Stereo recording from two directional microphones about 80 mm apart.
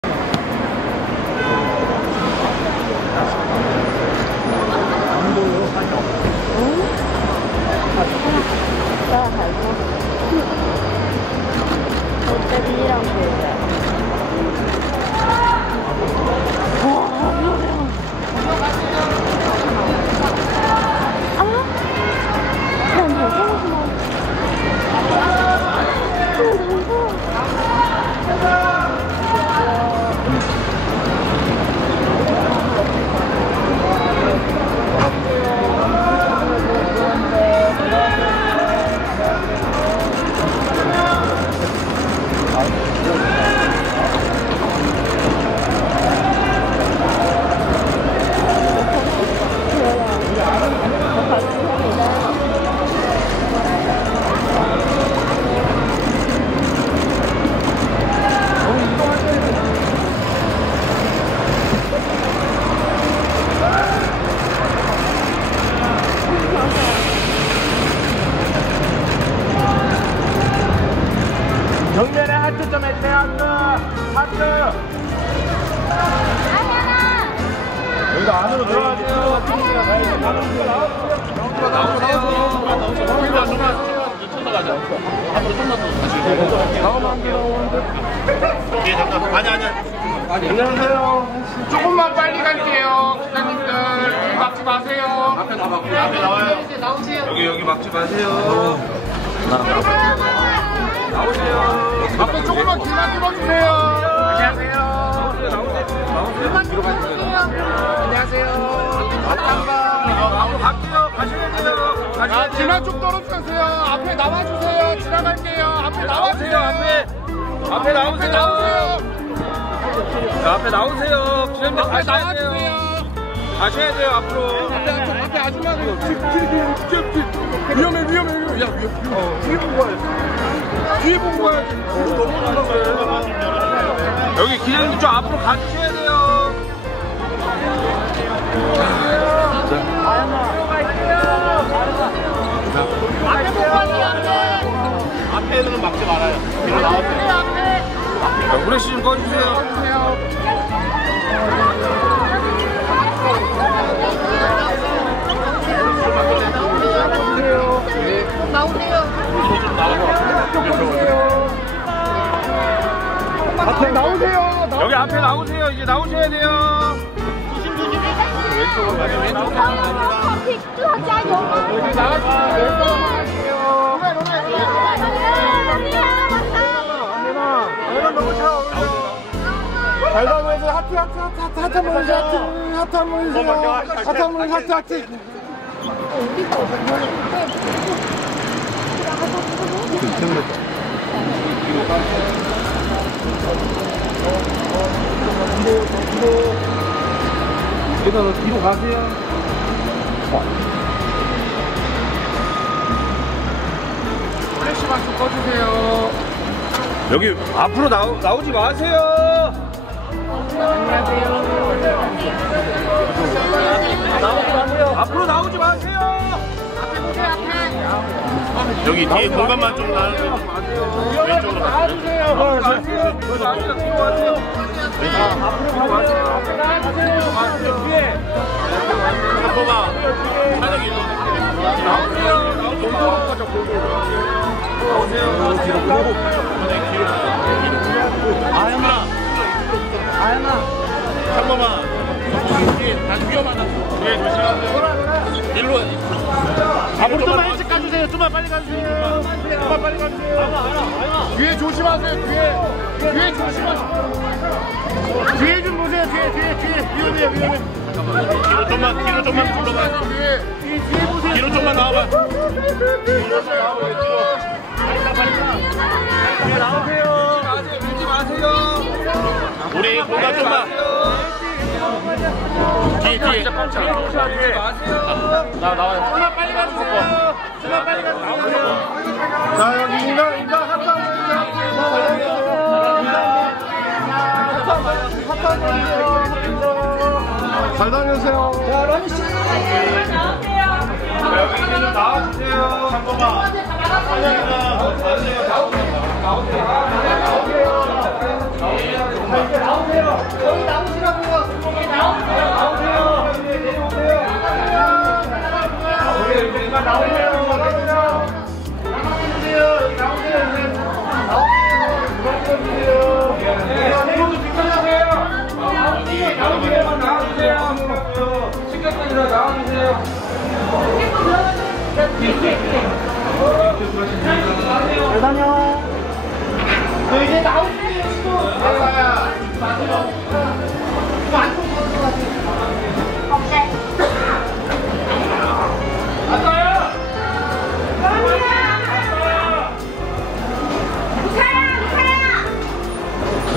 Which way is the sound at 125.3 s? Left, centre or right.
Left.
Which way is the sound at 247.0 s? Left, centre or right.
Left.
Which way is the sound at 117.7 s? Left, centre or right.
Centre.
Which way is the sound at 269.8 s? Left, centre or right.
Right.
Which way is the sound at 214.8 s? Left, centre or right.
Left.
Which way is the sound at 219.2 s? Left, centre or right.
Right.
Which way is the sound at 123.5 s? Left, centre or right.
Left.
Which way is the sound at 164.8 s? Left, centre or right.
Left.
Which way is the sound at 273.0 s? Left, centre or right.
Right.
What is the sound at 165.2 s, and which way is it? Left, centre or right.
Speech, centre.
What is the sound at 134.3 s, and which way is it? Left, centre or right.
Speech, centre.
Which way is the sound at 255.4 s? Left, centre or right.
Right.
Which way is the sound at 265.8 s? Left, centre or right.
Left.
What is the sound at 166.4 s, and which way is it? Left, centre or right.
Music, centre.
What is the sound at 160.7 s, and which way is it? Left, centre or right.
Music, right.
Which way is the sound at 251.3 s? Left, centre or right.
Left.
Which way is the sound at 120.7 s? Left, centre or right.
Left.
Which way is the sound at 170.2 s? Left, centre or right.
Centre.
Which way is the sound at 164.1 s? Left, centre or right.
Right.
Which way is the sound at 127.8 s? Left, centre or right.
Left.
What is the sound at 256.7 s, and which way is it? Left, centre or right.
Music, right.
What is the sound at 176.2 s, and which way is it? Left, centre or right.
Music, left.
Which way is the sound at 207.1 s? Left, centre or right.
Left.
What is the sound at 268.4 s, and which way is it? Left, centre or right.
Music, left.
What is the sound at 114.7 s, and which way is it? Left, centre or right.
Music, right.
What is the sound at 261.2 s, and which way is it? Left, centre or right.
Speech, right.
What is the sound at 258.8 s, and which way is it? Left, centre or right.
Speech, right.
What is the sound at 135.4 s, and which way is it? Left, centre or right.
Music, left.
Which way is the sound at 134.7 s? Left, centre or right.
Centre.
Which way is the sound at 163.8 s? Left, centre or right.
Right.